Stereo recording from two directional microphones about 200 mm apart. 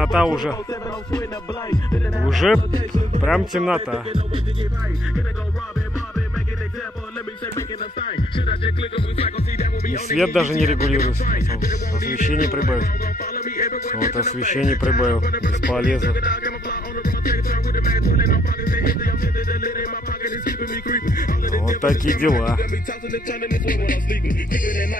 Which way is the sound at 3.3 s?
Centre (ahead or behind).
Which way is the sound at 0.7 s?
15° left (ahead or behind).